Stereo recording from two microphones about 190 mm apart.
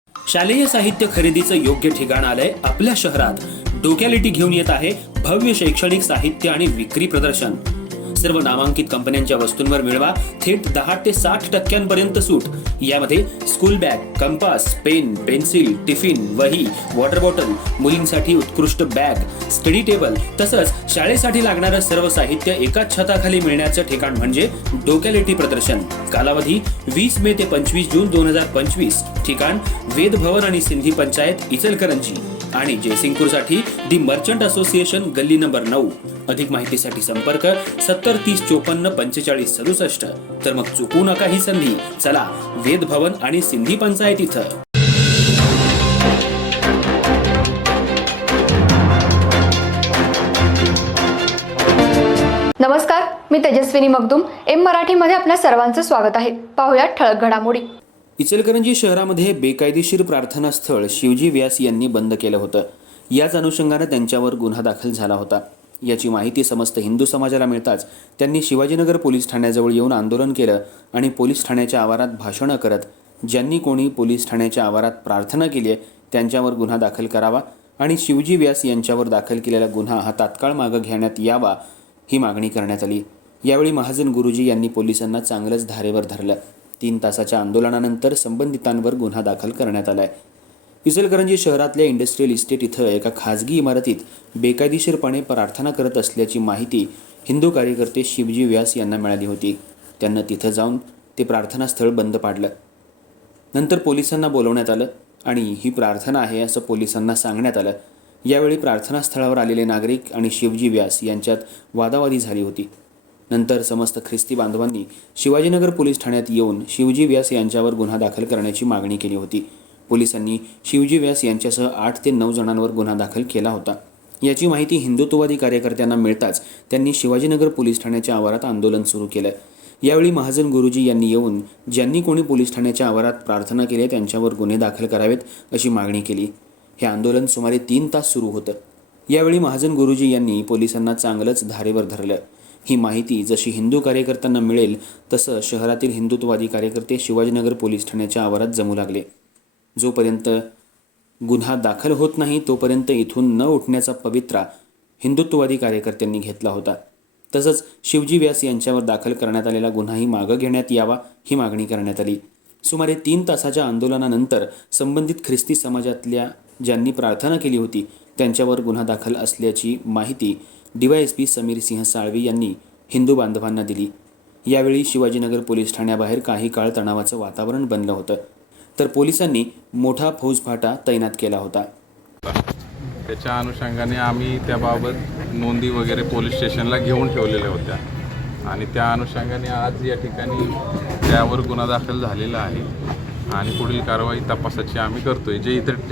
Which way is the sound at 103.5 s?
45° left (ahead or behind).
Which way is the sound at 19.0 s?
45° left (ahead or behind).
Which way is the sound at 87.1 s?
45° left (ahead or behind).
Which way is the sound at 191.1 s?
Centre (ahead or behind).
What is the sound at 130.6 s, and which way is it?
Speech, 45° left (ahead or behind).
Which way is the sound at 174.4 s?
45° left (ahead or behind).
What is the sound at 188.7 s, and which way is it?
Speech, centre (ahead or behind).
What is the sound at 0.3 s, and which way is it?
Speech, 45° left (ahead or behind).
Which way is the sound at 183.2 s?
Centre (ahead or behind).